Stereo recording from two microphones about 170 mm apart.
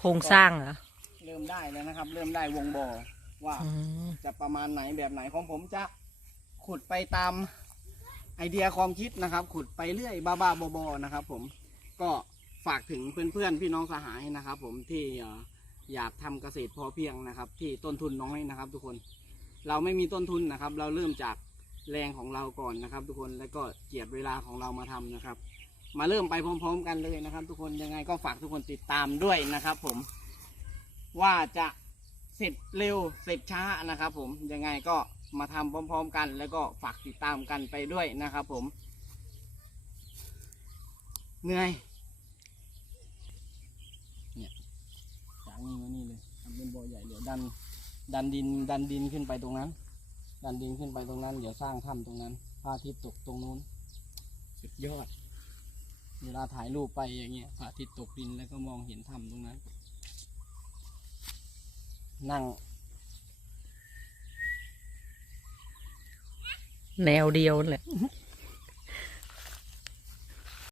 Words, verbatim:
โครงสร้างเหรอเริ่มได้แล้วนะครับเริ่มได้วงบ่อว่าจะประมาณไหนแบบไหนของผมจะขุดไปตามไอเดียความคิดนะครับขุดไปเรื่อยบ้าๆบอๆนะครับผมก็ฝากถึงเพื่อนๆพี่น้องสหายนะครับผมที่อยากทำเกษตรพอเพียงนะครับที่ต้นทุนน้อยนะครับทุกคนเราไม่มีต้นทุนนะครับเราเริ่มจากแรงของเราก่อนนะครับทุกคนแล้วก็เจียดเวลาของเรามาทำนะครับมาเริ่มไปพร้อมๆกันเลยนะครับทุกคนยังไงก็ฝากทุกคนติดตามด้วยนะครับผมว่าจะเสร็จเร็วเสร็จช้านะครับผมยังไงก็มาทำพร้อมๆกันแล้วก็ฝากติดตามกันไปด้วยนะครับผมเหนื่อยเนี่ยจากนี้มานี่เลยทำเป็นบ่อใหญ่เดี๋ยวดันดันดินดันดินขึ้นไปตรงนั้นดันดินขึ้นไปตรงนั้นเดี๋ยวสร้างถ้ำตรงนั้นพระอาทิตย์ตกตรงนู้นสุดยอดเวลาถ่ายรูปไปอย่างเงี้ยพระอาทิตย์ตกดินแล้วก็มองเห็นถ้ำตรงนั้นนั่งแนวเดียวเลย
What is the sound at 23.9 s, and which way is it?
A man's voice, 10° left (ahead or behind).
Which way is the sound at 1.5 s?
15° left (ahead or behind).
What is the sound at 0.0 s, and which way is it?
Speech, 10° left (ahead or behind).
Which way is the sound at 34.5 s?
15° left (ahead or behind).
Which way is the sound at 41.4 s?
5° left (ahead or behind).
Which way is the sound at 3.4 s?
15° right (ahead or behind).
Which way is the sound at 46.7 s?
10° right (ahead or behind).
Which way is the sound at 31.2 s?
20° left (ahead or behind).